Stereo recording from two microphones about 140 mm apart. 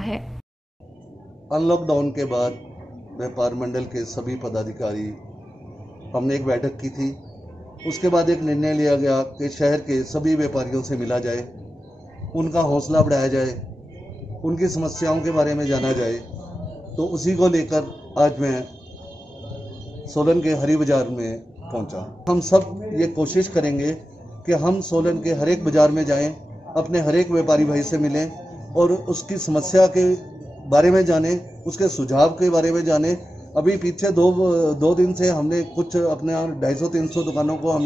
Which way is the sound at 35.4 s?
5° left (ahead or behind).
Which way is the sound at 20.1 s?
Centre (ahead or behind).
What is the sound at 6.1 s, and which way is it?
A man's voice, centre (ahead or behind).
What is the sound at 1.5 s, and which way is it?
A man's voice, centre (ahead or behind).